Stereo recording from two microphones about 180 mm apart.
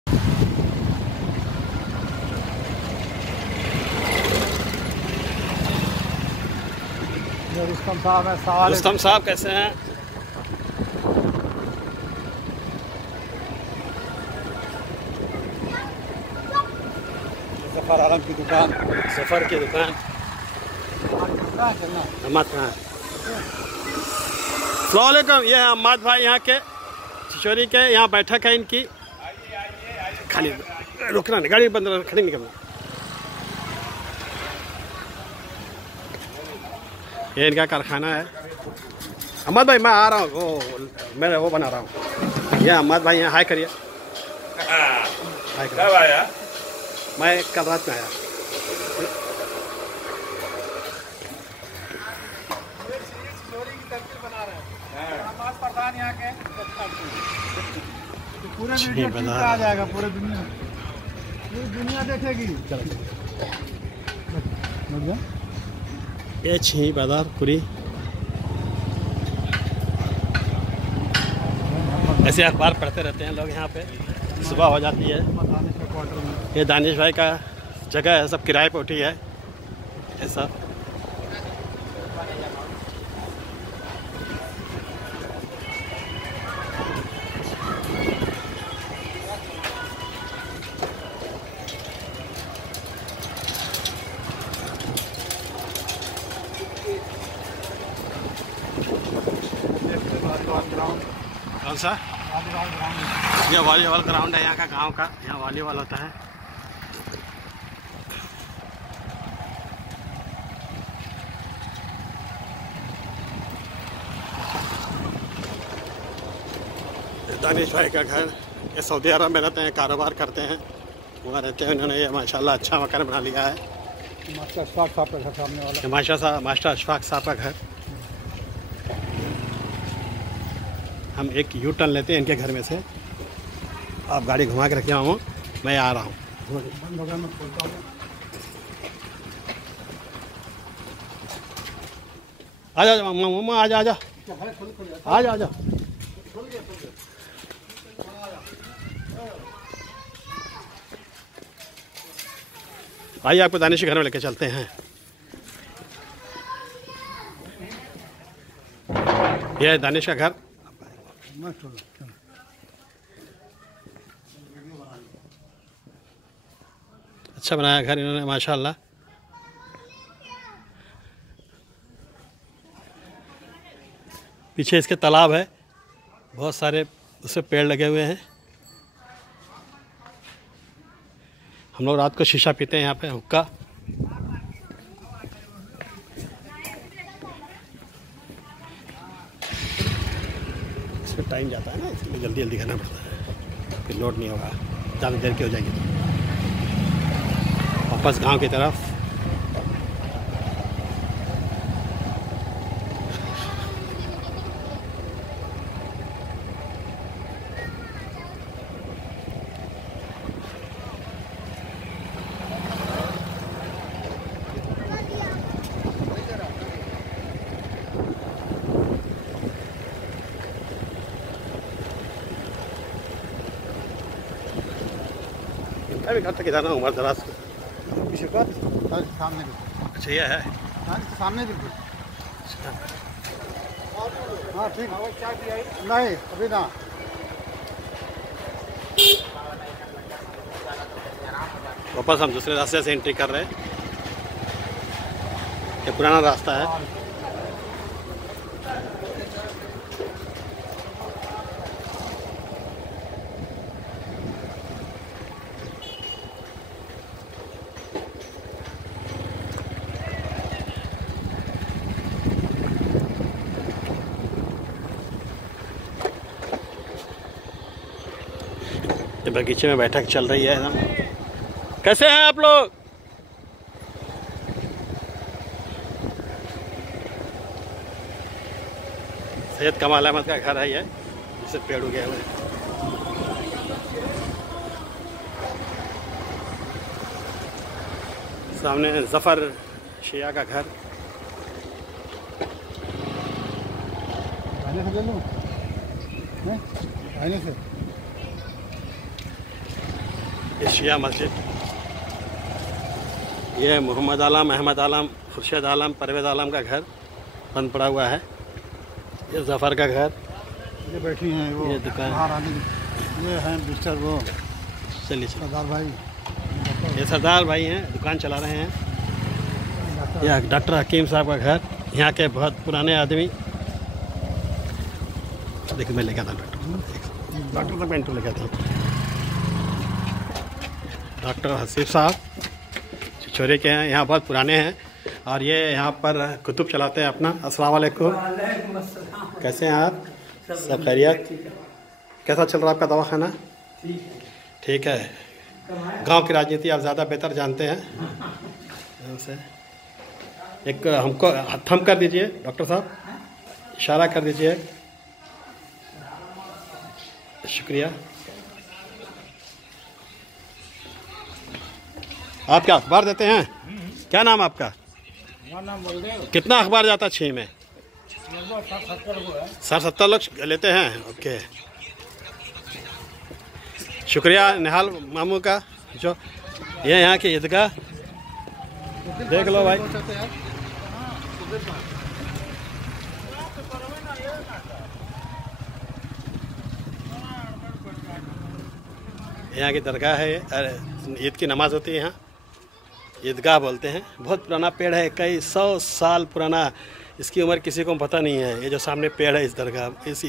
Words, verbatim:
रुस्तम साहब है। सवाल रुस्तम साहब कैसे हैं? जफर आलम की दुकान, जफर की दुकान अहमद खान। अस्सलामुअलैकुम, ये है अहमद भाई यहाँ के छिचोरी के, यहाँ बैठक है इनकी। खाली रुकना नहीं, गाड़ी बंद खड़ी नहीं करना। ये इनका कारखाना है। अहमद भाई मैं आ रहा हूँ, वो मैं वो बना रहा हूँ। ये अहमद भाई यहाँ हाय करिए। कब आया? मैं कल रात में आया। प्रधान यहाँ के पूरे मीडिया आ जाएगा, पूरे दुनिया पूरी दुनिया देखेगी। ये छी बाजार पूरी ऐसे अखबार पढ़ते रहते हैं लोग यहाँ पे। सुबह हो जाती है। ये दानिश भाई का जगह है, सब किराए पे उठी है ये सब। कौन सा? ये वॉलीबॉल ग्राउंड है यहाँ का, गांव का। यहाँ वॉलीबॉल होता है। दानिश भाई का घर, ये सऊदी अरब में रहते हैं, कारोबार करते हैं, वहाँ रहते हैं। उन्होंने ये माशाल्लाह अच्छा मकान बना लिया है। मास्टर अशफाक साहब का घर सामने वाला, मास्टर साहब मास्टर अशफाक साहब का घर। हम एक यू टर्न लेते हैं इनके घर में से। आप गाड़ी घुमा के रखे हूँ, मैं आ रहा हूँ। आ जाओ मम्मा, आ जा आ जा आ जा आ जा। आइए आपको दानिश के घर में लेके चलते हैं। यह है दानिश का घर। अच्छा बनाया घर इन्होंने माशाल्लाह। पीछे इसके तालाब है, बहुत सारे उससे पेड़ लगे हुए हैं। हम लोग रात को शीशा पीते हैं यहाँ पे, हुक्का। इसमें टाइम जाता है ना, इसके लिए जल्दी जल्दी करना पड़ता है, फिर लोड नहीं होगा, ज़्यादा देर की हो जाएगी। वापस गांव की तरफ। मैं घर तक जाना हूँ हमारे दराज को पीछे पर सामने बिल्कुल। अच्छा ये है सामने बिल्कुल। हाँ ठीक नहीं अभी ना वापस हम दूसरे रास्ते से एंट्री कर रहे हैं। ये पुराना रास्ता है। बगीचे में बैठक चल रही है एकदम। कैसे हैं आप लोग? सैयद कमाल अहमद का घर है ये, जिससे पेड़ उगे हुए हैं। सामने जफर शिया का घर। आने से ले लो, आने से शिया मस्जिद। ये मोहम्मद आलम, अहमद आलम, खुर्शीद आलम, परवेज आलम का घर बंद पड़ा हुआ है। ये जफर का घर। ये बैठी हैं वो, ये दुकान, ये हैं बिस्तर वो। चलिए सरदार भाई, ये सरदार भाई हैं, दुकान चला रहे हैं। यह डॉक्टर हकीम साहब का घर, यहाँ के बहुत पुराने आदमी। देखिए मैं लेकर था डॉक्टर डॉक्टर का पेंटू लेकर था डॉक्टर हसीफ साहब छिछोरे के हैं, यहाँ बहुत पुराने हैं और ये यहाँ पर कुतुब चलाते हैं अपना। अस्सलाम वालेकुम। कैसे हैं आप? सब खैरियत? कैसा चल रहा है आपका दवाखाना? ठीक है। गांव की राजनीति आप ज़्यादा बेहतर जानते हैं हमसे। एक हमको थम कर दीजिए डॉक्टर साहब, इशारा कर दीजिए। शुक्रिया। आप क्या अखबार देते हैं? क्या नाम आपका? नाम बलदेव। कितना अखबार जाता है छः में? साठ सत्तर लोग लेते हैं। ओके, शुक्रिया निहाल मामू का। जो ये यहाँ की ईदगाह देख लो भाई। यहाँ की दरगाह है, ईद की नमाज होती है यहाँ, ईदगाह बोलते हैं। बहुत पुराना पेड़ है, कई सौ साल पुराना। इसकी उम्र किसी को पता नहीं है। ये जो सामने पेड़ है इस दरगाह, इस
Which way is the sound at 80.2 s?
5° right (ahead or behind).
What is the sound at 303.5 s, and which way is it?
A man's voice, 15° right (ahead or behind).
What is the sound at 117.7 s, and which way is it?
A man's voice, 25° right (ahead or behind).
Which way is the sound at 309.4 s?
5° right (ahead or behind).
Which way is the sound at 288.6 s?
15° right (ahead or behind).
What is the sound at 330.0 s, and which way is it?
Vehicle, 5° right (ahead or behind).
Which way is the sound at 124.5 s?
35° right (ahead or behind).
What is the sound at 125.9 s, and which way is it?
Speech, 5° right (ahead or behind).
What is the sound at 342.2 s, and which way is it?
A man's voice, 15° left (ahead or behind).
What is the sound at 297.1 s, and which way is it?
Speech, 45° right (ahead or behind).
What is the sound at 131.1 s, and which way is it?
Speech, 5° right (ahead or behind).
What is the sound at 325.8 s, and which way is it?
Speech, centre (ahead or behind).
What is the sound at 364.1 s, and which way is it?
A man's voice, 15° left (ahead or behind).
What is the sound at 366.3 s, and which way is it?
Speech, 5° left (ahead or behind).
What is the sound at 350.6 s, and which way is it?
A man's voice, 10° left (ahead or behind).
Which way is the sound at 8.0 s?
20° right (ahead or behind).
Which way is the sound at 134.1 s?
15° right (ahead or behind).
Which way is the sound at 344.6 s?
Centre (ahead or behind).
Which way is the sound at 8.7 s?
Centre (ahead or behind).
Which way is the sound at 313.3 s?
15° right (ahead or behind).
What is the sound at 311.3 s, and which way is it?
Speech, 10° right (ahead or behind).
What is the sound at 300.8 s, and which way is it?
A man's voice, 5° right (ahead or behind).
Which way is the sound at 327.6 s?
15° right (ahead or behind).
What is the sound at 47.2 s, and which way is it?
A man's voice, 5° left (ahead or behind).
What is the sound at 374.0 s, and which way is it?
Speech, 5° left (ahead or behind).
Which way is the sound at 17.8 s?
40° right (ahead or behind).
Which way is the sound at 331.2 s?
Centre (ahead or behind).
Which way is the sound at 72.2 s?
Centre (ahead or behind).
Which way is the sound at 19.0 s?
Centre (ahead or behind).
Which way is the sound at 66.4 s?
20° right (ahead or behind).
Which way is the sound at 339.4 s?
20° left (ahead or behind).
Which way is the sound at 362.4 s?
Centre (ahead or behind).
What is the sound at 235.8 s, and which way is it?
Speech, 20° right (ahead or behind).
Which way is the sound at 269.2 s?
5° left (ahead or behind).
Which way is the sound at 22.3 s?
15° right (ahead or behind).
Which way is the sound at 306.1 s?
10° right (ahead or behind).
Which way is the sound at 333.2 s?
10° left (ahead or behind).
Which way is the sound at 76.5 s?
10° right (ahead or behind).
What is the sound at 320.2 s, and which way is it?
Speech, 10° right (ahead or behind).